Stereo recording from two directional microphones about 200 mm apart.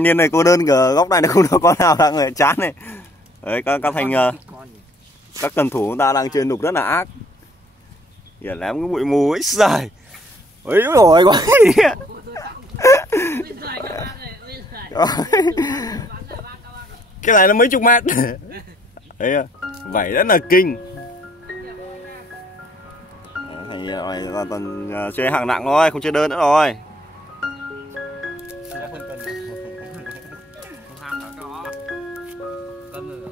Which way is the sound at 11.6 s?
Centre (ahead or behind).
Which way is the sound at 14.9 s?
20° left (ahead or behind).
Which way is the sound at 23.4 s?
25° left (ahead or behind).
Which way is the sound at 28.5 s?
5° right (ahead or behind).